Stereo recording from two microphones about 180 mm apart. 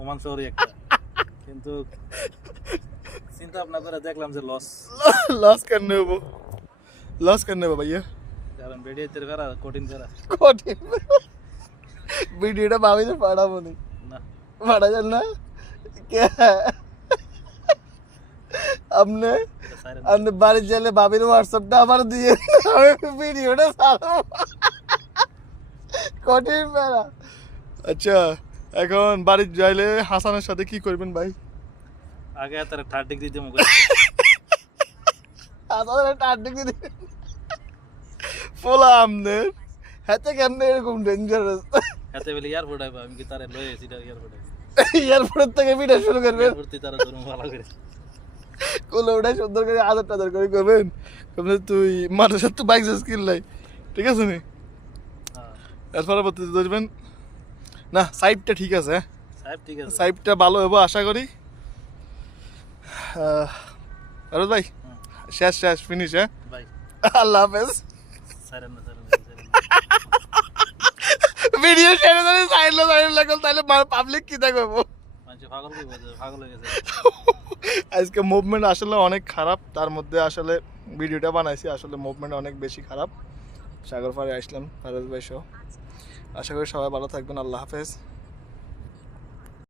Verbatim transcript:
Oman শহরে একটা, কিন্তু চিন্তা ভাবনা করে দেখলাম যে লস লস কেন নেব লস কেন নেব ভাইয়া, কারণ ভিডিওতে করা কঠিন করা কঠিন ভিডিওটা ভাবিতে পাড়াবো না না পাড়া যান না কে আপনি আপনি বাড়ি গেলে ভাবির হোয়াটসঅ্যাপটা আমার দিয়ে আমি ভিডিওটা ছাড়বো কঠিন বেড়া। আচ্ছা এখন বাড়ি যাইলে হাসানের সাথে কি করবেন ভাই? আগে তার থার্ড ডিগ্রি দিয়ে মুখ হাসানের থার্ড ডিগ্রি দিয়ে ফোলা আমনের হাতে কেমনে এরকম ডেঞ্জারাস হাতে বলে এয়ারপোর্ট আইবা আমি কি তারে লয়ে এসি এয়ারপোর্ট এয়ারপোর্ট থেকে ভিডিও শুরু করবে এয়ারপোর্ট থেকে তারা ধরুন ভালো করে কোলে ওটা সুন্দর করে আদর টাদর করে করবেন। তুমি তুই মাঠের সাথে বাইক স্কিল নাই ঠিক আছে নি? হ্যাঁ এর পরবর্তীতে ধরবেন না সাইডটা ঠিক আছে, সাইড ঠিক আছে, সাইডটা ভালো হবে আশা করি। আরে ভাই শেষ শেষ ফিনিশ হ্যাঁ ভাই আল্লাহ হাফেজ। সারেন না সারেন ভিডিও শেয়ার করে সাইড লো সাইড লাগল তাহলে পাবলিক কি দেখবো মানে পাগল কি বলে পাগল হয়ে গেছে। আজকে মুভমেন্ট আসলে অনেক খারাপ, তার মধ্যে আসলে ভিডিওটা বানাইছি আসলে মুভমেন্ট অনেক বেশি খারাপ। সাগর পাড়ে আসলাম ফারাজ ভাই সহ, আশা করি সবাই ভালো থাকবেন, আল্লাহ হাফেজ।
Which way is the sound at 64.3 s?
10° right (ahead or behind).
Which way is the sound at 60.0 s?
10° right (ahead or behind).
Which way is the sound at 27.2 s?
20° right (ahead or behind).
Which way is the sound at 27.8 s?
5° right (ahead or behind).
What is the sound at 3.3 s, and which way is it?
Speech, 15° left (ahead or behind).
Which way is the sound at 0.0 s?
15° left (ahead or behind).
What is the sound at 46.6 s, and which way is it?
Speech, 10° left (ahead or behind).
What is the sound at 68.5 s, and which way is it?
Speech, 15° left (ahead or behind).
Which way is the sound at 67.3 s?
10° right (ahead or behind).